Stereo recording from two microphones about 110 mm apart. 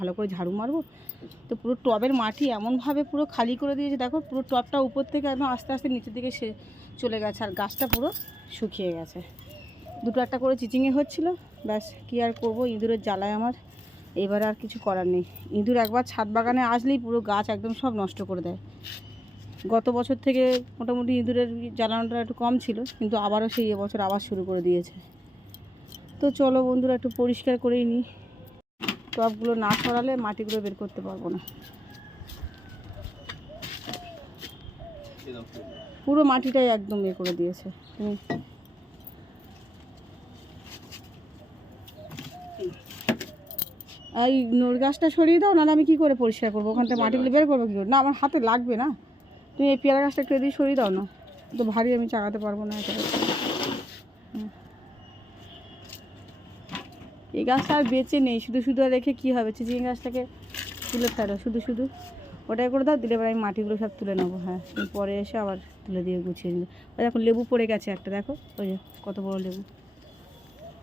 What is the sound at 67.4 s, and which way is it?
Speech, 5° right (ahead or behind).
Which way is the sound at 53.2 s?
50° left (ahead or behind).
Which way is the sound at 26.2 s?
35° right (ahead or behind).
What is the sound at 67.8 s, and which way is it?
Speech, 20° right (ahead or behind).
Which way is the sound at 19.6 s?
10° right (ahead or behind).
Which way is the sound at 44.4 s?
40° right (ahead or behind).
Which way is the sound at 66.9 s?
15° left (ahead or behind).